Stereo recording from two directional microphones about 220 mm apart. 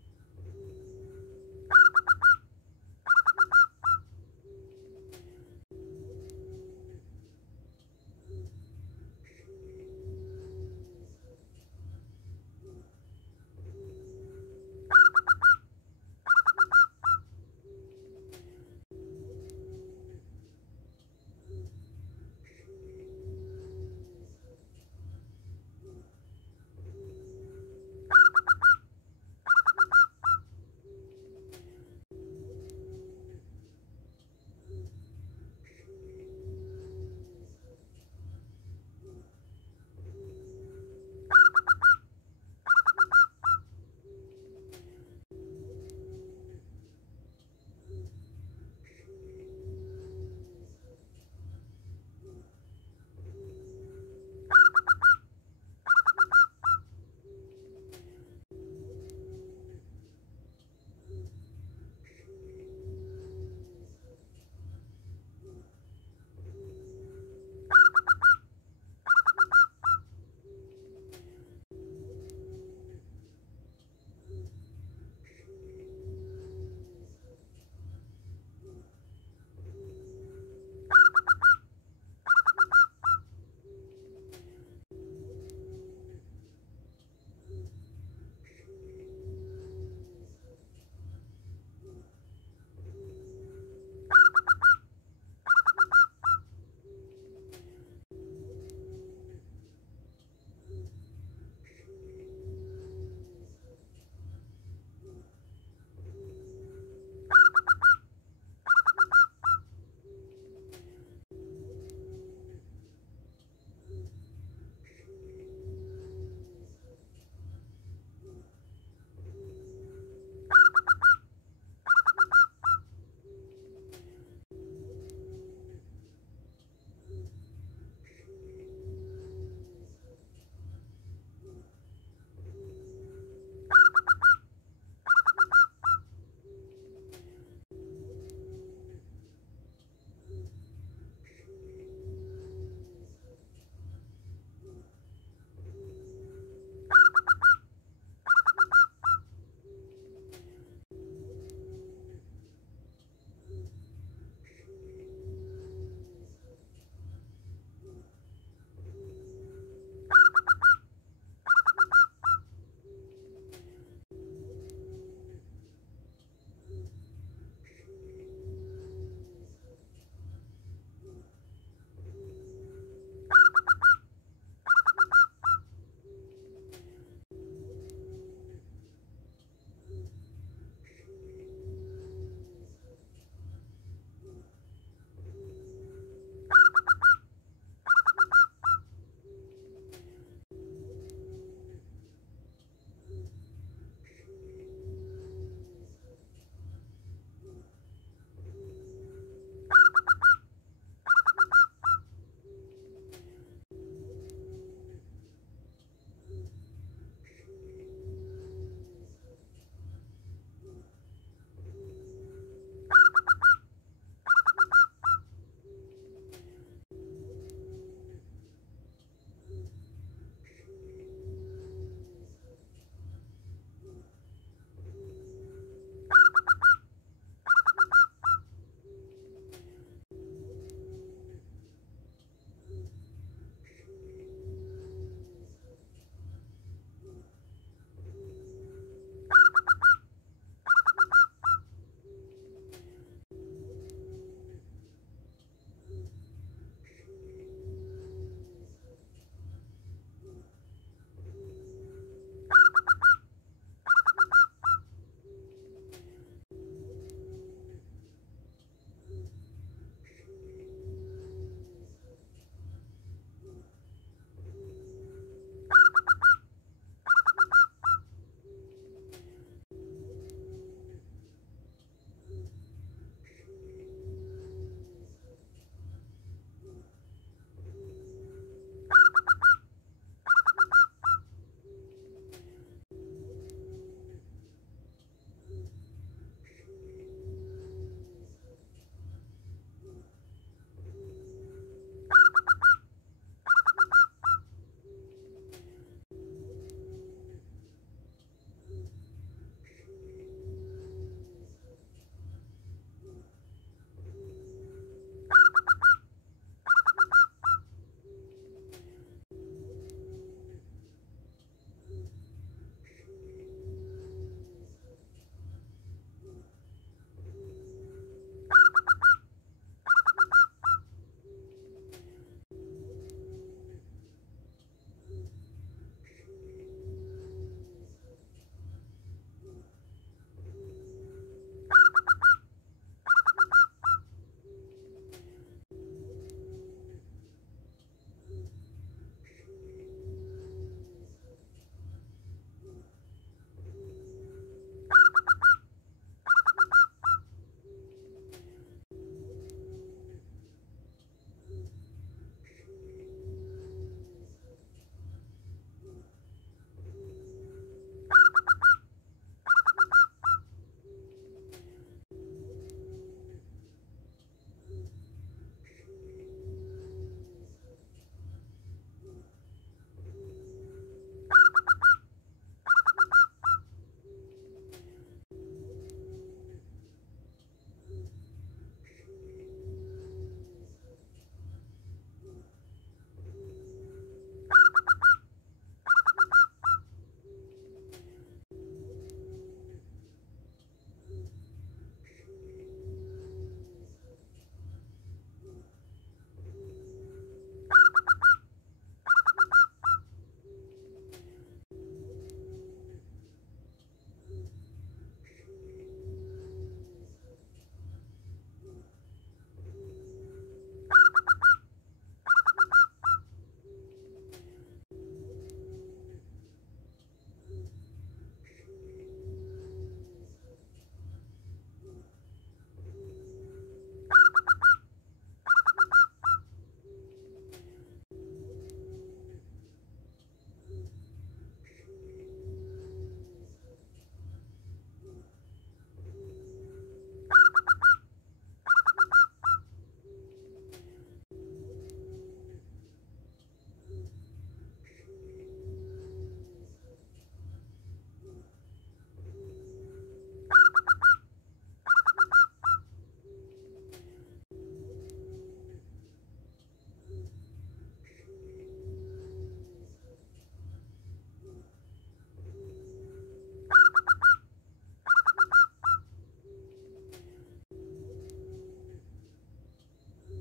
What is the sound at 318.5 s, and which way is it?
Bird, 15° left (ahead or behind).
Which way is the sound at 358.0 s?
15° left (ahead or behind).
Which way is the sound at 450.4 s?
15° left (ahead or behind).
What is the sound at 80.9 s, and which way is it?
Bird, 15° left (ahead or behind).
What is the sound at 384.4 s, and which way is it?
Bird, 15° left (ahead or behind).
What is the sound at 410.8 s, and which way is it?
Bird, 15° left (ahead or behind).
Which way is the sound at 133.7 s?
15° left (ahead or behind).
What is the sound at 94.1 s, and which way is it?
Bird, 15° left (ahead or behind).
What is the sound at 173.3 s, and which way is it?
Bird, 15° left (ahead or behind).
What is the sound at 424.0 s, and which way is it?
Bird, 15° left (ahead or behind).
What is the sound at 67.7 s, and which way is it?
Bird, 15° left (ahead or behind).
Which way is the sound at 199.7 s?
15° left (ahead or behind).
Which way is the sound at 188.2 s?
15° left (ahead or behind).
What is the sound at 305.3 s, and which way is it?
Bird, 15° left (ahead or behind).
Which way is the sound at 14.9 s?
15° left (ahead or behind).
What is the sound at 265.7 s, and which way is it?
Bird, 15° left (ahead or behind).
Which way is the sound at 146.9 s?
15° left (ahead or behind).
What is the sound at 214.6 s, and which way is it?
Bird, 15° left (ahead or behind).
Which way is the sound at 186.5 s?
15° left (ahead or behind).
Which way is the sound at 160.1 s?
15° left (ahead or behind).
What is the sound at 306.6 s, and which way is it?
Bird, 15° left (ahead or behind).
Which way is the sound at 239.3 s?
15° left (ahead or behind).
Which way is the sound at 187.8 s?
15° left (ahead or behind).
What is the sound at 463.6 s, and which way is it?
Bird, 15° left (ahead or behind).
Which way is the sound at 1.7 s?
15° left (ahead or behind).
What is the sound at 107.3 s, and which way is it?
Bird, 15° left (ahead or behind).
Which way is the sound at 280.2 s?
15° left (ahead or behind).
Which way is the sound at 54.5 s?
15° left (ahead or behind).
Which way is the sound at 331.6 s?
15° left (ahead or behind).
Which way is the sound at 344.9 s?
15° left (ahead or behind).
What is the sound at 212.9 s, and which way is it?
Bird, 15° left (ahead or behind).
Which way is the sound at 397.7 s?
15° left (ahead or behind).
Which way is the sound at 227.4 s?
15° left (ahead or behind).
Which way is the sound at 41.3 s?
15° left (ahead or behind).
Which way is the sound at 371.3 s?
15° left (ahead or behind).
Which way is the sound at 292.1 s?
15° left (ahead or behind).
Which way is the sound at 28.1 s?
15° left (ahead or behind).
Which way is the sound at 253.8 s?
15° left (ahead or behind).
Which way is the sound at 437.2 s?
15° left (ahead or behind).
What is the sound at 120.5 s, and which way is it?
Bird, 15° left (ahead or behind).